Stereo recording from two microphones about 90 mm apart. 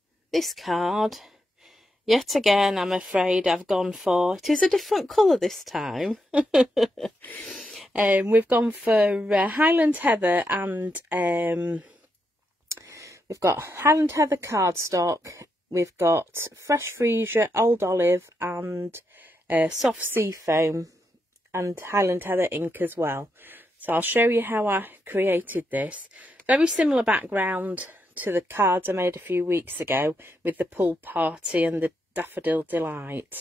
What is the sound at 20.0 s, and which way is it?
Speech, 25° right (ahead or behind).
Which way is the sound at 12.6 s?
30° right (ahead or behind).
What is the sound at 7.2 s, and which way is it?
Speech, 20° left (ahead or behind).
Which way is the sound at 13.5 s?
25° right (ahead or behind).